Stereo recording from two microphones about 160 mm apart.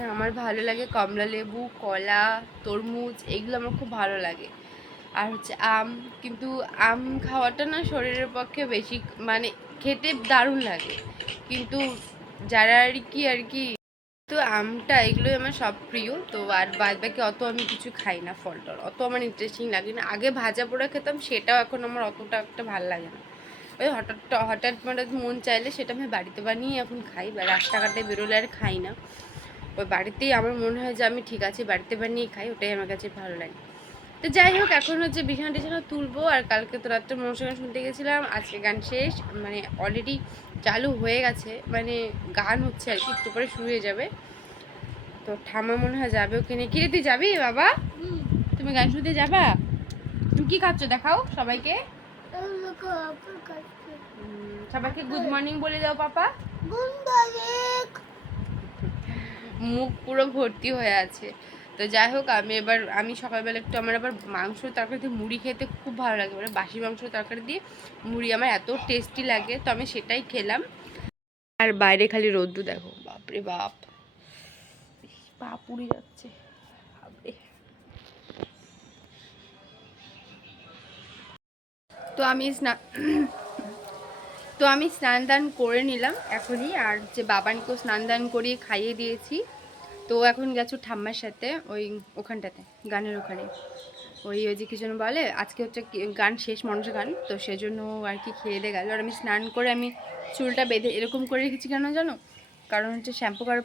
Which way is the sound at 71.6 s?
10° left (ahead or behind).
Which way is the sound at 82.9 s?
5° left (ahead or behind).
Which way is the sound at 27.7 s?
10° left (ahead or behind).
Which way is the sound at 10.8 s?
55° left (ahead or behind).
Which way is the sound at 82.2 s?
5° left (ahead or behind).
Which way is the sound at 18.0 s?
Centre (ahead or behind).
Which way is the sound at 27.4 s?
35° left (ahead or behind).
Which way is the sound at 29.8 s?
5° left (ahead or behind).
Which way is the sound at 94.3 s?
5° left (ahead or behind).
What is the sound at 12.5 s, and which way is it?
Speech, 5° left (ahead or behind).